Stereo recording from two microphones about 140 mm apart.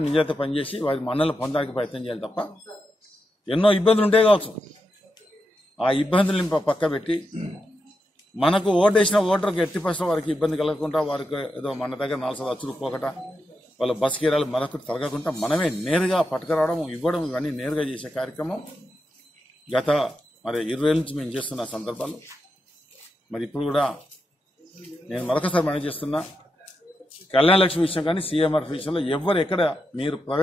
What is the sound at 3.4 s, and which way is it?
A man's voice, 40° left (ahead or behind).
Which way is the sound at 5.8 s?
40° left (ahead or behind).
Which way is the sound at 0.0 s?
40° left (ahead or behind).